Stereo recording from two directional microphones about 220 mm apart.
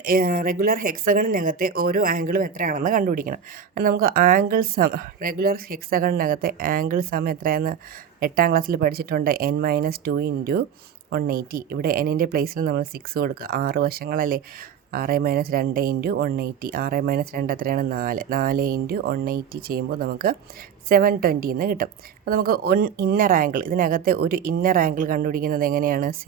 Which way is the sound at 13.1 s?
40° right (ahead or behind).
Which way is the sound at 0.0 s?
40° right (ahead or behind).